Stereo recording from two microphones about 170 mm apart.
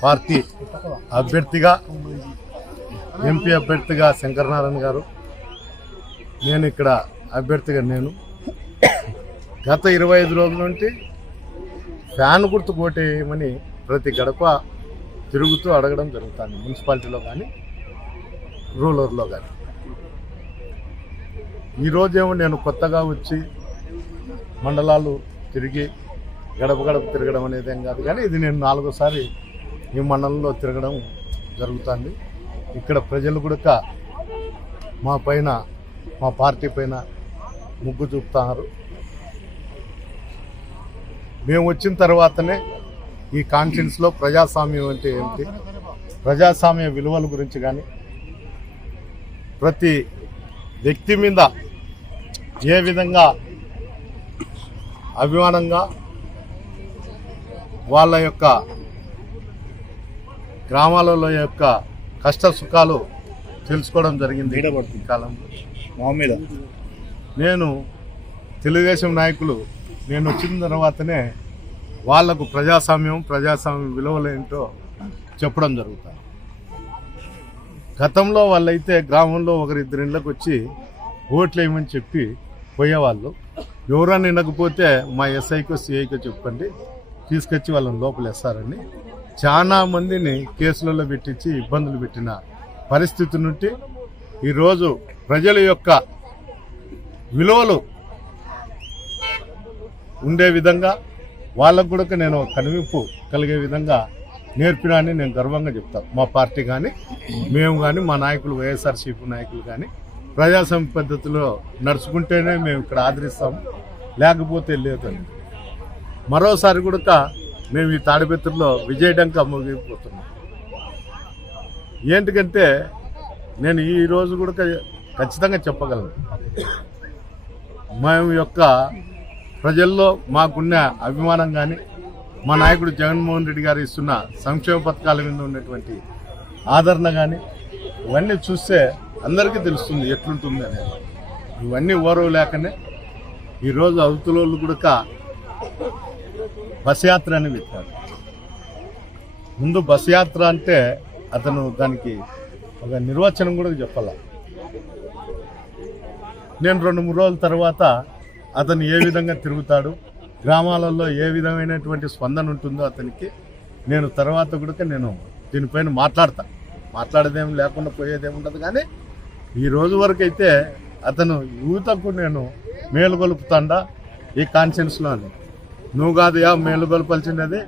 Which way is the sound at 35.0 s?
5° left (ahead or behind).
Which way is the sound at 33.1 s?
5° left (ahead or behind).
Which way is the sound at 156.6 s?
5° left (ahead or behind).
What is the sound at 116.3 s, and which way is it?
A man's voice, 5° right (ahead or behind).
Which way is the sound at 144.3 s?
25° right (ahead or behind).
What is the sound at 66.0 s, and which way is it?
Speech, 50° left (ahead or behind).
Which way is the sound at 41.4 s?
Centre (ahead or behind).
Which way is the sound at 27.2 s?
Centre (ahead or behind).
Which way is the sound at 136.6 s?
5° right (ahead or behind).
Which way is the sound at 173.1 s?
30° right (ahead or behind).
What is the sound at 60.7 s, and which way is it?
A man's voice, 5° left (ahead or behind).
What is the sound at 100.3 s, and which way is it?
Speech, centre (ahead or behind).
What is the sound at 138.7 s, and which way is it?
A man's voice, centre (ahead or behind).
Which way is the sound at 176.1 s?
Centre (ahead or behind).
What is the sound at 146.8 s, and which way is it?
Speech, centre (ahead or behind).